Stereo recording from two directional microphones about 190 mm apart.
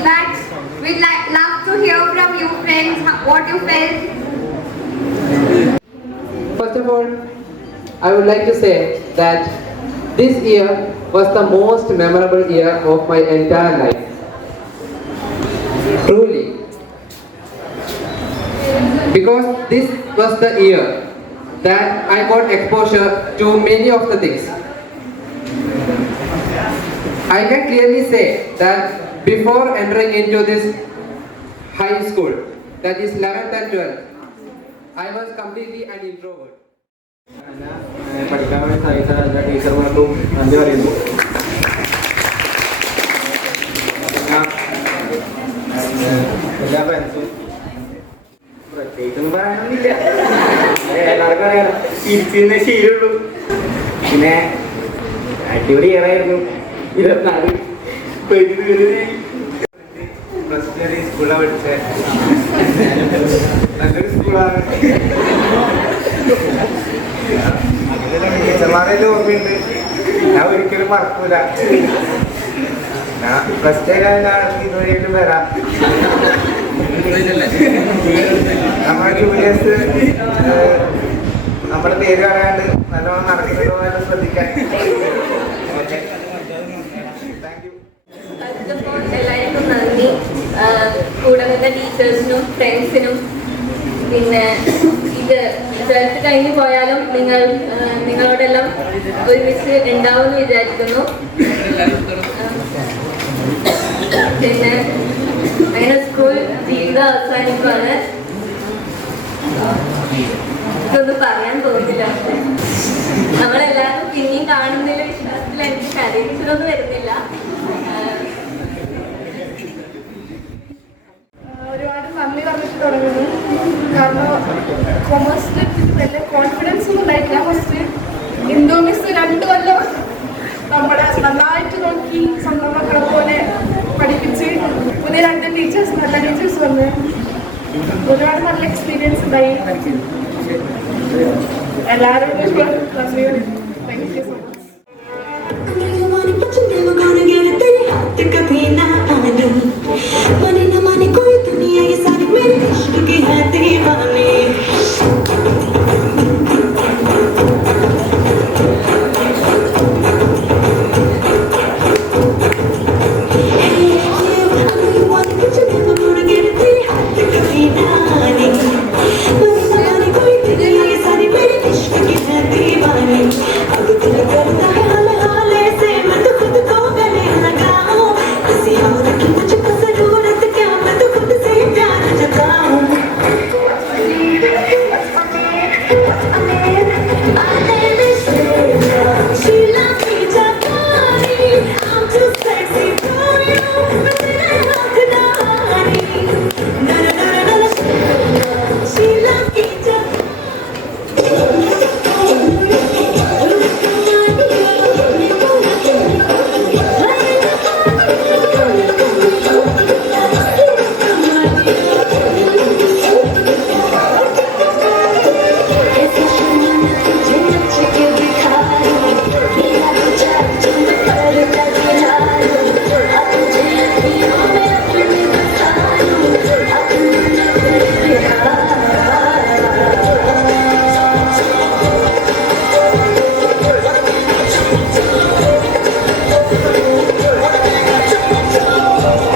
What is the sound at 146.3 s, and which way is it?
Music, 35° right (ahead or behind).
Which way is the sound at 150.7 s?
35° right (ahead or behind).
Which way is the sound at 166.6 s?
35° right (ahead or behind).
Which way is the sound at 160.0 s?
35° right (ahead or behind).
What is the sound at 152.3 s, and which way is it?
Music, 35° right (ahead or behind).